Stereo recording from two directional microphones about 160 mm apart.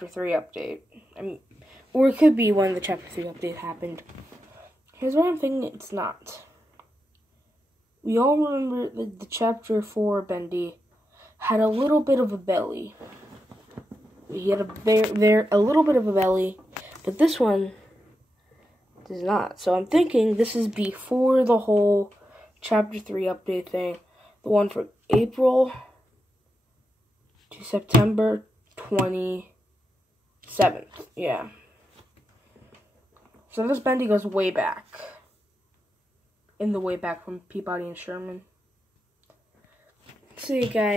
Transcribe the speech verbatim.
chapter three update. I mean, or it could be when the chapter three update happened. Here's what I'm thinking it's not. We all remember that the chapter four Bendy had a little bit of a belly. He had a there, there a little bit of a belly, but this one does not. So I'm thinking this is before the whole chapter three update thing. The one from April to September twenty-seventh. Yeah. So this Bendy goes way back. In the way back from Peabody and Sherman. See you guys.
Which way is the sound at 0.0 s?
5° right (ahead or behind).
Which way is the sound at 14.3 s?
20° right (ahead or behind).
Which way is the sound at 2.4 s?
20° right (ahead or behind).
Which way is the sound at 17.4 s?
5° left (ahead or behind).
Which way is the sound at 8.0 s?
20° right (ahead or behind).